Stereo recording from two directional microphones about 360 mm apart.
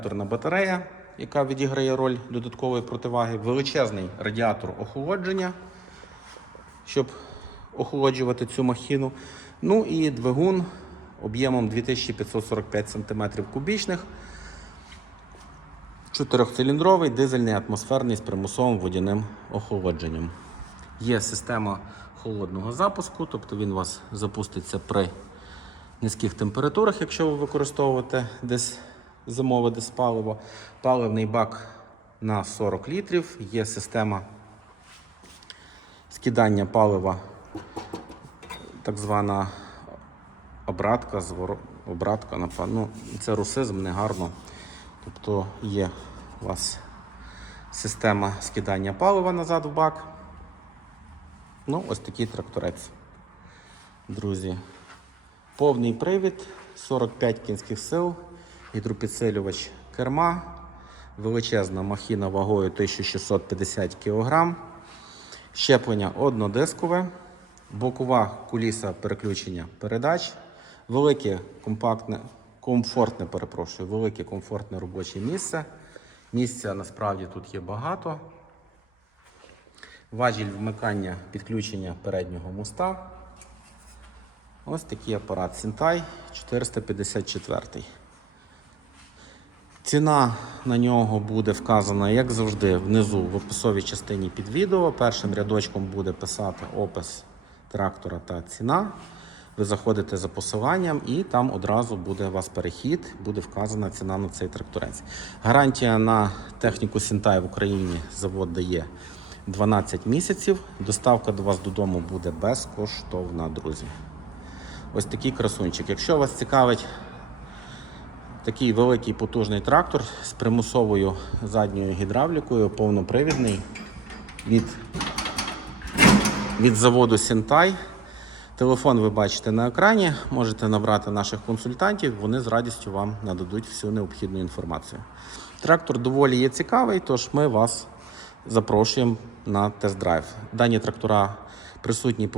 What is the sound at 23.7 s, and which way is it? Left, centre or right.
Speech, centre.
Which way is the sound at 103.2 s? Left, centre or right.
Right.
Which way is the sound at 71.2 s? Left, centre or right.
Centre.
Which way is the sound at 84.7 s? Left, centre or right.
Centre.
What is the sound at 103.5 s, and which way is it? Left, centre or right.
Speech, centre.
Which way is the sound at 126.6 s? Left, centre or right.
Centre.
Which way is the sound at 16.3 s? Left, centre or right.
Centre.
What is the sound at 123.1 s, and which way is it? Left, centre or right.
Speech, right.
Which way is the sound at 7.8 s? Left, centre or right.
Centre.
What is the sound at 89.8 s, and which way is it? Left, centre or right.
Speech, centre.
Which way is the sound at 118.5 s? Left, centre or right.
Centre.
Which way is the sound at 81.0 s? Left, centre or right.
Centre.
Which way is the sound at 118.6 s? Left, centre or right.
Centre.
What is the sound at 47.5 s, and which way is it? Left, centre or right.
Speech, centre.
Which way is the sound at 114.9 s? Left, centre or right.
Centre.